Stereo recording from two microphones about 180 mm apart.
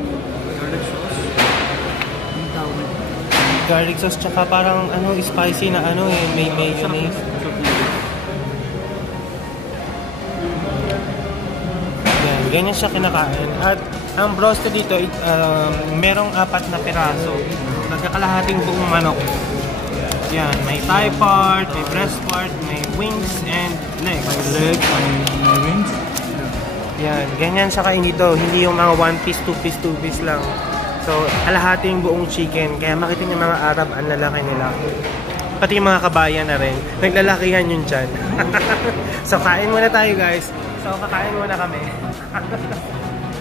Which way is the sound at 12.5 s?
30° left (ahead or behind).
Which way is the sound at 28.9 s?
Centre (ahead or behind).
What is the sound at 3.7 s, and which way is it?
Speech, 45° left (ahead or behind).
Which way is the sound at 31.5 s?
5° left (ahead or behind).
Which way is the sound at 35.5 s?
5° left (ahead or behind).